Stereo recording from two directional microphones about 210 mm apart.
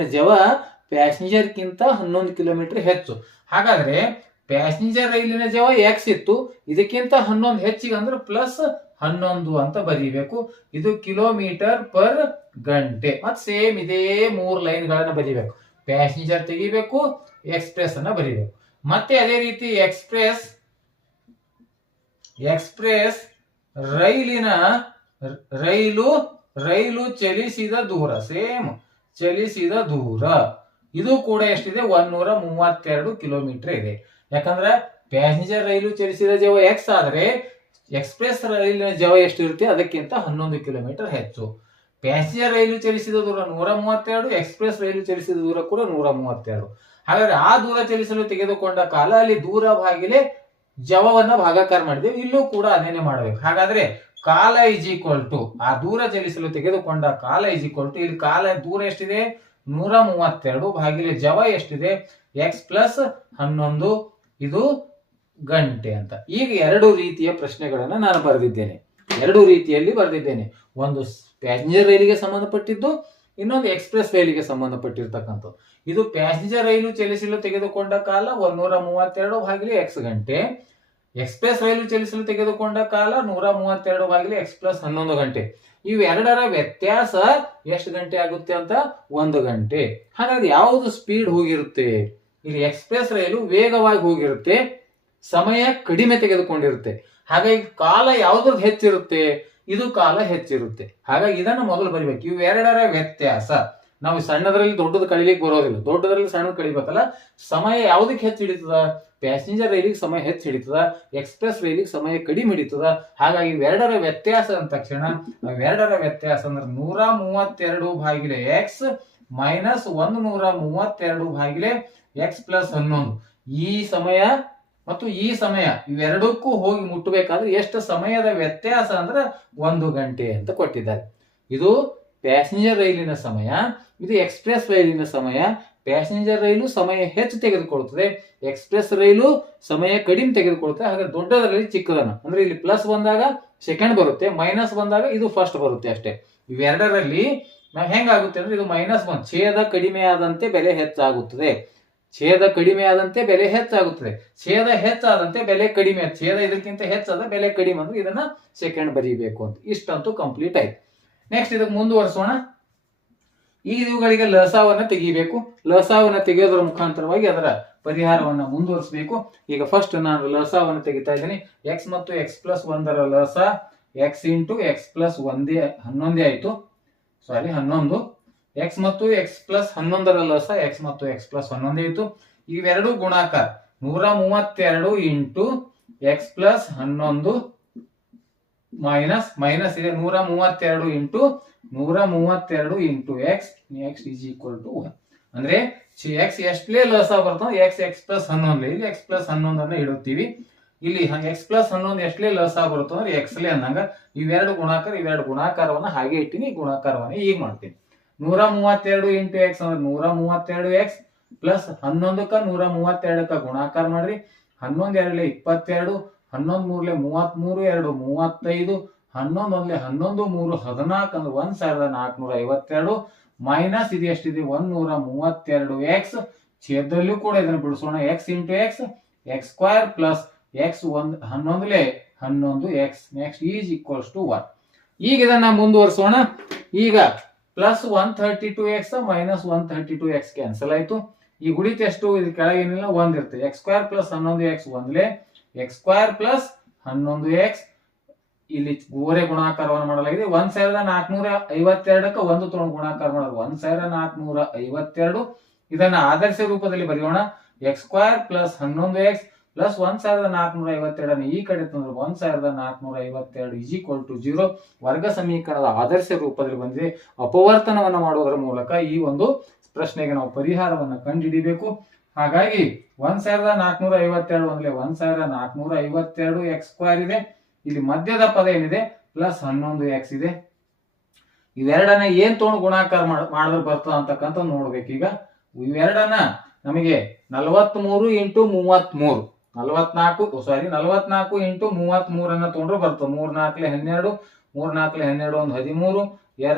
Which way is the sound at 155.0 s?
15° right (ahead or behind).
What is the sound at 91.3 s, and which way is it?
Speech, 20° right (ahead or behind).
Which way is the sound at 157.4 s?
20° right (ahead or behind).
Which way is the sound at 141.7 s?
20° right (ahead or behind).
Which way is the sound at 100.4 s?
20° right (ahead or behind).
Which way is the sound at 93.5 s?
20° right (ahead or behind).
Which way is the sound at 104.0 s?
20° right (ahead or behind).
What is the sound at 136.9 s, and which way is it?
Speech, 20° right (ahead or behind).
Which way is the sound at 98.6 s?
20° right (ahead or behind).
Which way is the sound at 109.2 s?
25° right (ahead or behind).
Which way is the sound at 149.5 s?
20° right (ahead or behind).